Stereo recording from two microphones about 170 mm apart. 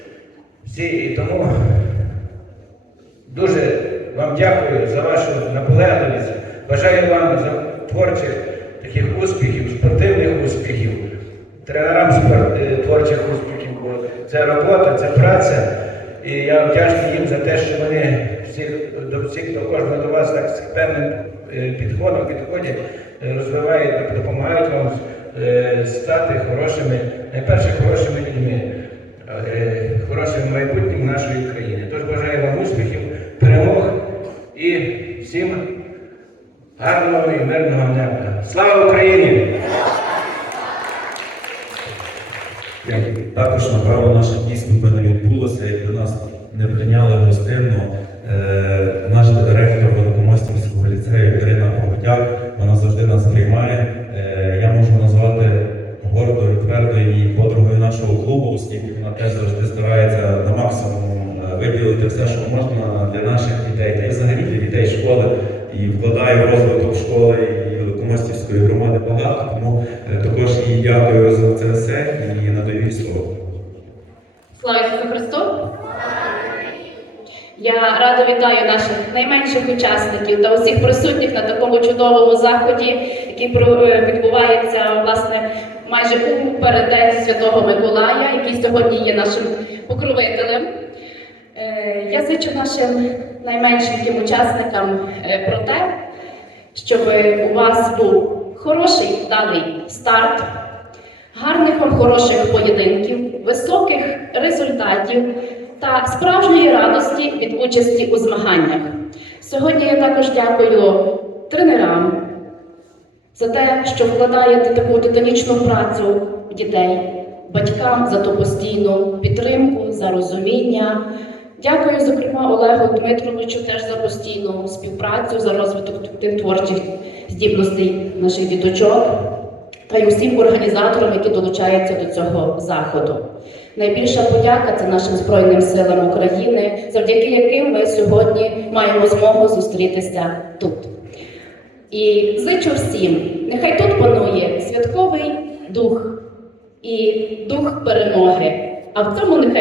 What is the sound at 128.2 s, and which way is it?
A woman's voice, 35° left (ahead or behind).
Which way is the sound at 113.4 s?
35° left (ahead or behind).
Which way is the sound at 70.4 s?
90° right.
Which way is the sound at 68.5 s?
90° right.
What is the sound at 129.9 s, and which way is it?
A woman's voice, 35° left (ahead or behind).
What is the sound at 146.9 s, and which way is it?
A woman's voice, 30° left (ahead or behind).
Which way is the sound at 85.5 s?
30° left (ahead or behind).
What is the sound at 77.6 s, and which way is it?
A woman's voice, 30° left (ahead or behind).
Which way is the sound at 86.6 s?
30° left (ahead or behind).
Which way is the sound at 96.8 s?
30° left (ahead or behind).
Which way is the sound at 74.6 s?
25° left (ahead or behind).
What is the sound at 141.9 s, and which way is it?
A woman's voice, 35° left (ahead or behind).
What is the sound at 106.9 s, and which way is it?
A woman's voice, 30° left (ahead or behind).